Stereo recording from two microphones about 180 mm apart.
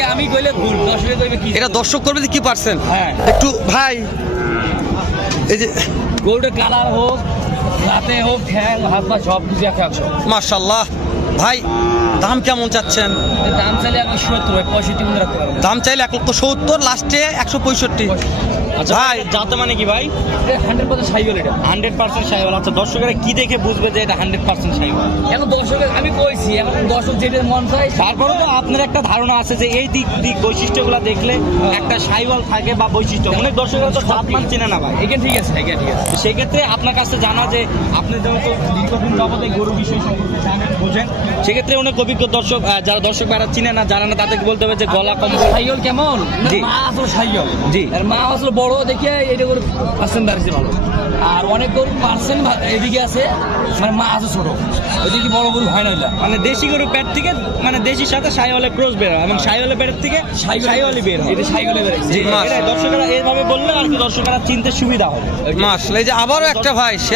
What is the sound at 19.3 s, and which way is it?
A man's voice, 35° right (ahead or behind).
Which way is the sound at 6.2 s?
65° right (ahead or behind).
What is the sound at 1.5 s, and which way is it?
Speech, 5° right (ahead or behind).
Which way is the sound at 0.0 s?
65° right (ahead or behind).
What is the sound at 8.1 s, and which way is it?
Speech, 50° right (ahead or behind).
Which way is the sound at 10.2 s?
5° left (ahead or behind).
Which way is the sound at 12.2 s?
Centre (ahead or behind).